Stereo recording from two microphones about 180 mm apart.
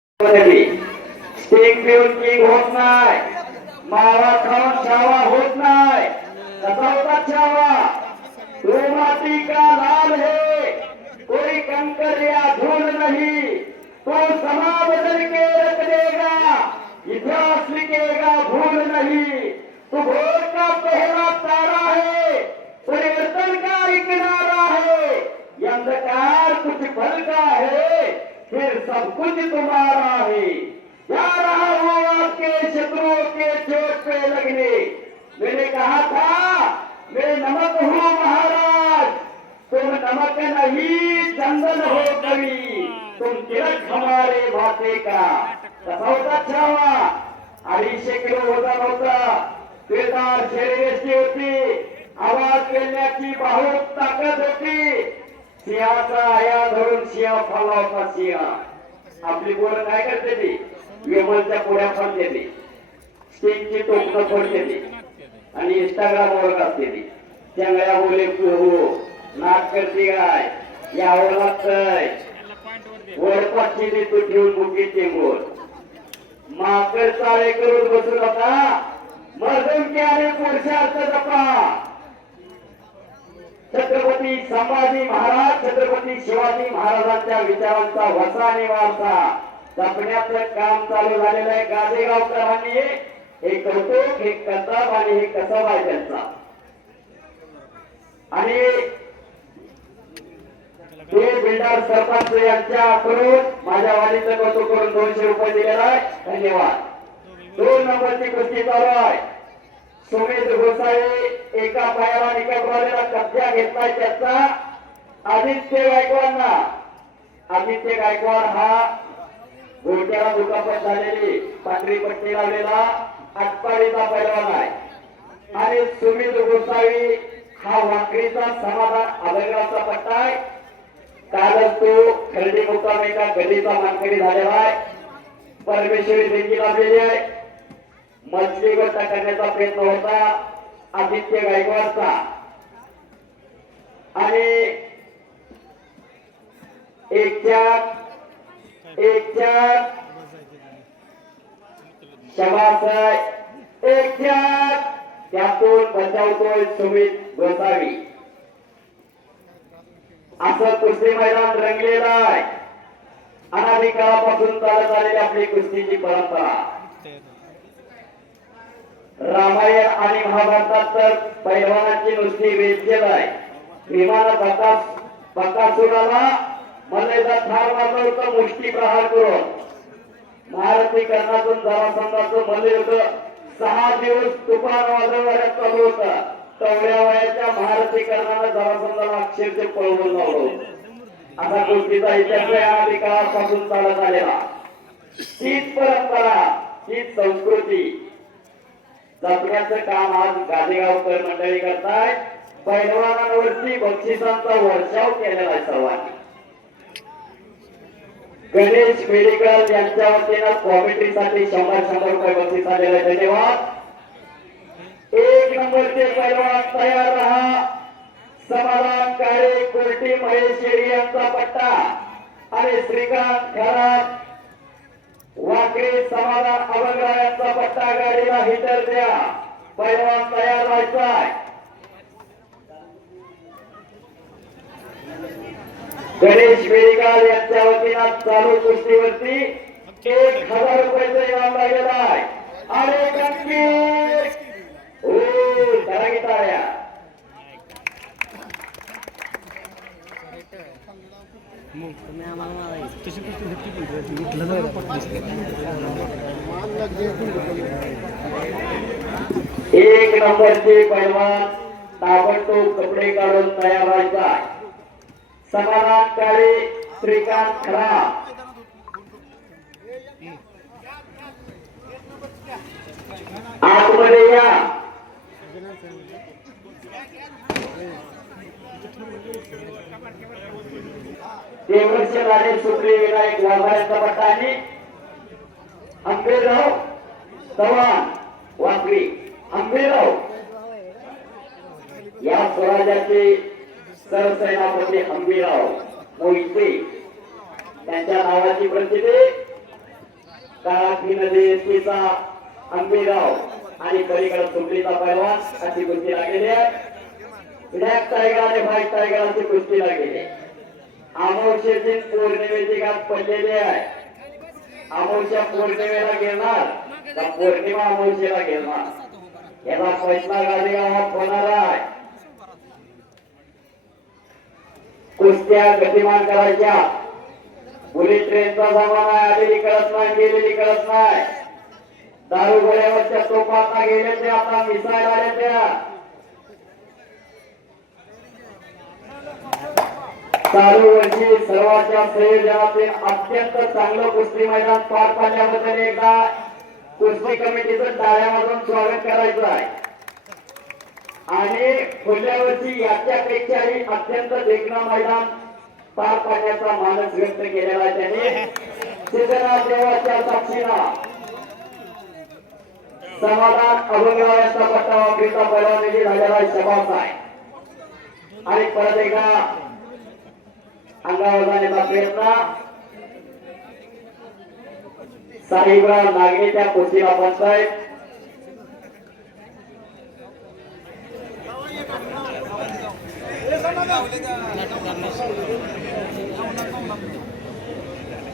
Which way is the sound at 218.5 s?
65° right (ahead or behind).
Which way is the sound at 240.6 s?
65° right (ahead or behind).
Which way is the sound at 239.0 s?
65° right (ahead or behind).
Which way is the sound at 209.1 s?
65° right (ahead or behind).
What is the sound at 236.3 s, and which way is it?
A man's voice, 70° right (ahead or behind).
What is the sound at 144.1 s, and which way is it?
Speech, 65° right (ahead or behind).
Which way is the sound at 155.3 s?
70° right (ahead or behind).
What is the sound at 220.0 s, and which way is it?
A man's voice, 65° right (ahead or behind).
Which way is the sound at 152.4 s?
65° right (ahead or behind).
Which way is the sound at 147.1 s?
70° right (ahead or behind).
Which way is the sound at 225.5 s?
65° right (ahead or behind).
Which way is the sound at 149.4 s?
70° right (ahead or behind).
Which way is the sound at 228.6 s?
65° right (ahead or behind).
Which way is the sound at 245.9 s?
65° right (ahead or behind).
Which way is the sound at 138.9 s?
65° right (ahead or behind).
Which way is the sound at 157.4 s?
Centre (ahead or behind).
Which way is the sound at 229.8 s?
65° right (ahead or behind).